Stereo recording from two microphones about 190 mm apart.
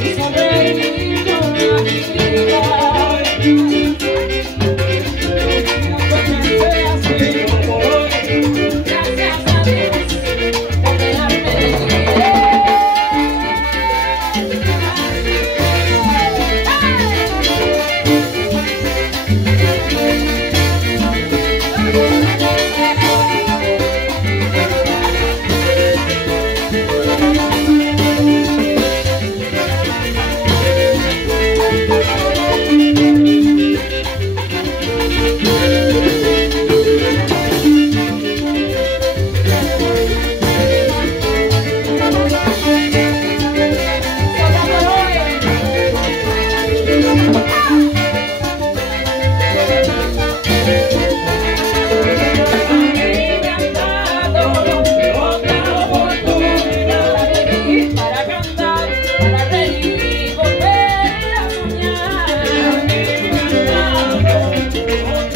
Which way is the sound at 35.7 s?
40° right (ahead or behind).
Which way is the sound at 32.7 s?
40° right (ahead or behind).